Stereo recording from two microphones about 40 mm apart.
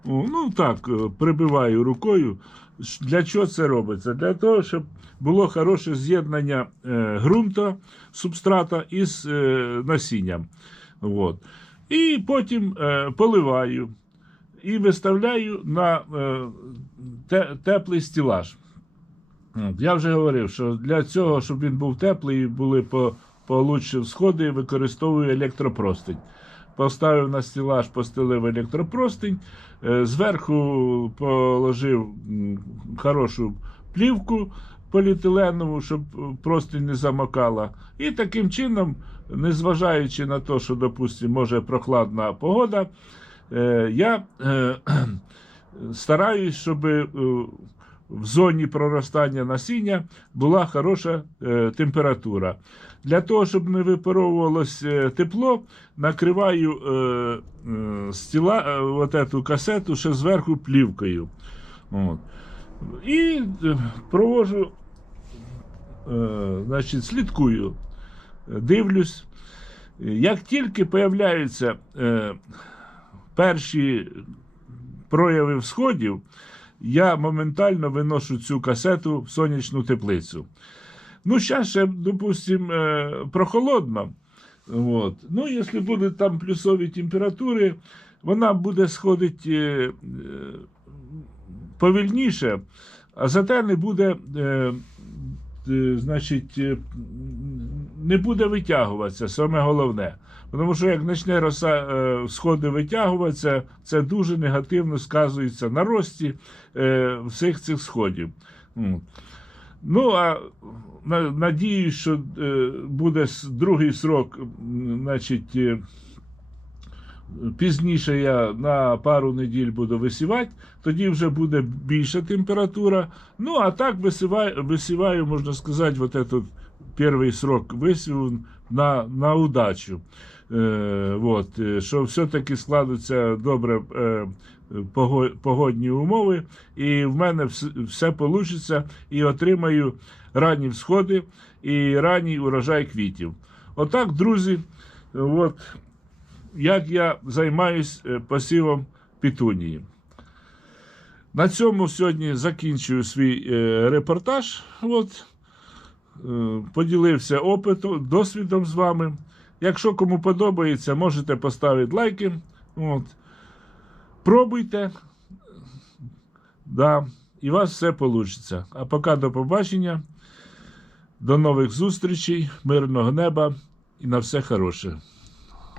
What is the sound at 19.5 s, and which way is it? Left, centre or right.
Speech, centre.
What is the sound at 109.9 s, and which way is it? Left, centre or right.
A man's voice, left.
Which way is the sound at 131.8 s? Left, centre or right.
Centre.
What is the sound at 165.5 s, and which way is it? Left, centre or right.
Heart sounds, centre.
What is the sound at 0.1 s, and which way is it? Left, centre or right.
Speech, centre.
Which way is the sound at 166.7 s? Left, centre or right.
Centre.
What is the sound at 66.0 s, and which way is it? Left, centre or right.
Speech, centre.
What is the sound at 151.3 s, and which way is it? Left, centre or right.
Speech, centre.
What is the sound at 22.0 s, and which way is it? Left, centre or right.
Speech, centre.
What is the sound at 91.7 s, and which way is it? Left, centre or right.
Speech, centre.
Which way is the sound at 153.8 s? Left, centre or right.
Centre.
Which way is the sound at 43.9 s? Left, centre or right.
Left.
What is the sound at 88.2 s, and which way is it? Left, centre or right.
Speech, centre.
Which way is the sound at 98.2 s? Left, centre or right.
Centre.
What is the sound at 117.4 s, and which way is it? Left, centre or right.
A man's voice, centre.